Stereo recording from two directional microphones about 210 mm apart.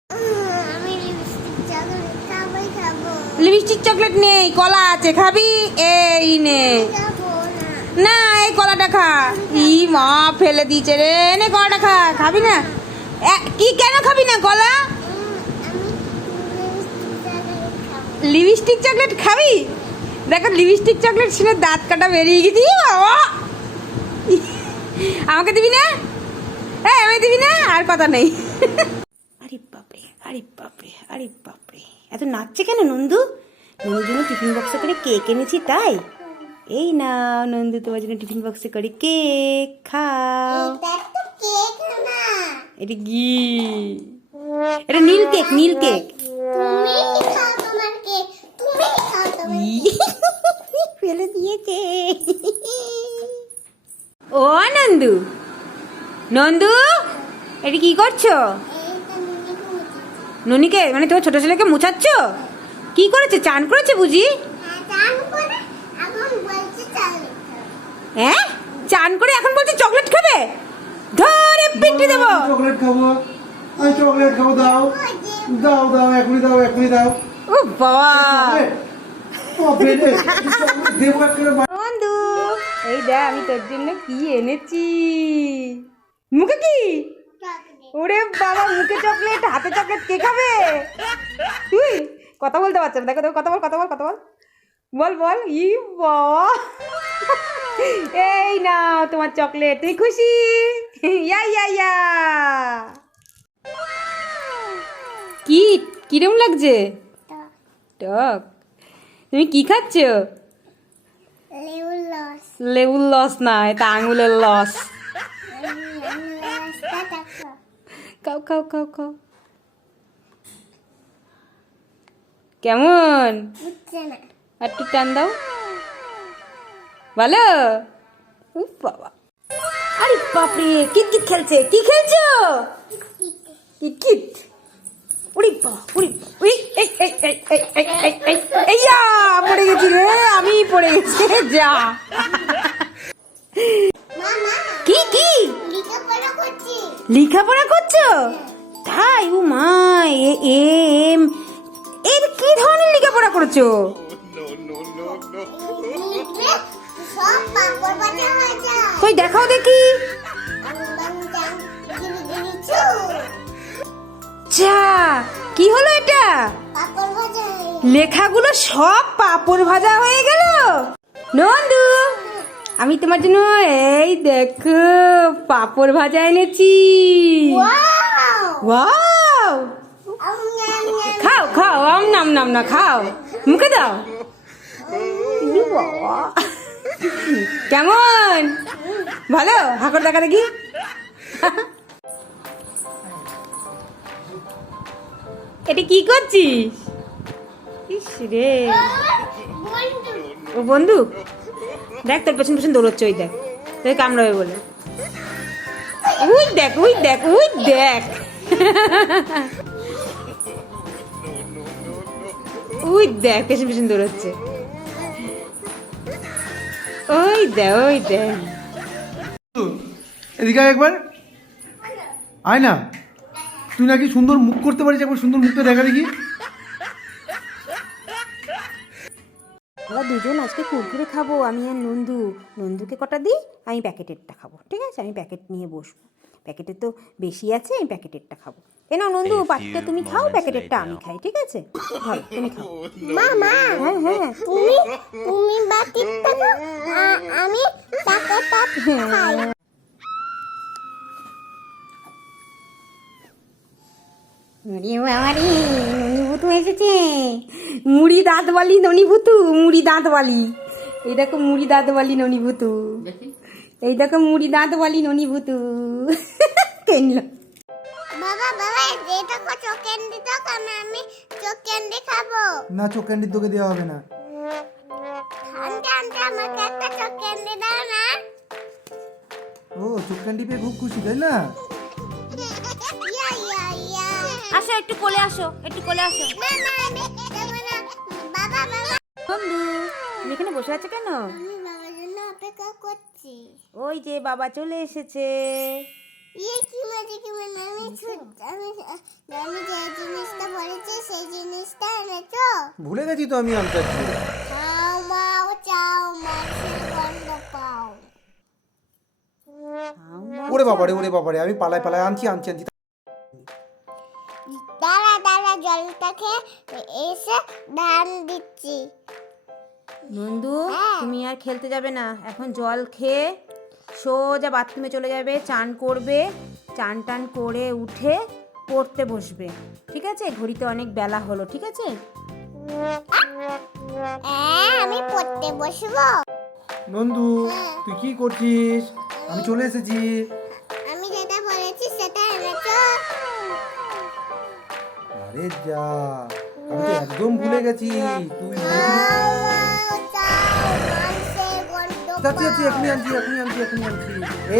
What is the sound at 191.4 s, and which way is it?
Speech, 15° right (ahead or behind).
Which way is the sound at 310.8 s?
Centre (ahead or behind).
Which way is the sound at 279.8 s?
15° right (ahead or behind).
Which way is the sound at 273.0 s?
15° right (ahead or behind).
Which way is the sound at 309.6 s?
Centre (ahead or behind).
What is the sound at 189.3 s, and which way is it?
Speech, 15° right (ahead or behind).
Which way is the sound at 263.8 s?
10° right (ahead or behind).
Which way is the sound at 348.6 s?
20° left (ahead or behind).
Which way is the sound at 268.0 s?
Centre (ahead or behind).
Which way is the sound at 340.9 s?
30° left (ahead or behind).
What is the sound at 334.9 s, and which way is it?
Speech, 5° right (ahead or behind).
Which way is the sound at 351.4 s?
15° left (ahead or behind).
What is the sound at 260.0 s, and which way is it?
A woman's voice, 10° right (ahead or behind).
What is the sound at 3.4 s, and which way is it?
A child's voice, 5° right (ahead or behind).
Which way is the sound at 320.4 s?
20° left (ahead or behind).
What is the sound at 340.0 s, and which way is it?
A child's voice, 5° left (ahead or behind).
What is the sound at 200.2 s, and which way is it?
Speech, centre (ahead or behind).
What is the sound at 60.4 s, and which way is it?
A woman's voice, centre (ahead or behind).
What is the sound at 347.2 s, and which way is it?
Speech, centre (ahead or behind).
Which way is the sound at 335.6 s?
20° left (ahead or behind).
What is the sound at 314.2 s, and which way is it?
Music, 20° left (ahead or behind).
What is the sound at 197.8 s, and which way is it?
A woman's voice, 5° right (ahead or behind).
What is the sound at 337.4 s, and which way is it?
Speech, 20° left (ahead or behind).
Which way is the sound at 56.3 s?
Centre (ahead or behind).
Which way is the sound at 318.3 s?
35° left (ahead or behind).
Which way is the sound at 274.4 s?
Centre (ahead or behind).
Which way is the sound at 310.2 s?
Centre (ahead or behind).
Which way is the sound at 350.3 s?
Centre (ahead or behind).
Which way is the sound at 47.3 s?
20° left (ahead or behind).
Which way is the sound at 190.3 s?
Centre (ahead or behind).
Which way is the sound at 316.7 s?
20° left (ahead or behind).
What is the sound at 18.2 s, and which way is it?
A child's voice, centre (ahead or behind).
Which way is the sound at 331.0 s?
15° left (ahead or behind).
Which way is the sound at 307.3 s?
Centre (ahead or behind).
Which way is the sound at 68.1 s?
Centre (ahead or behind).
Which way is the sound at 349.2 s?
10° left (ahead or behind).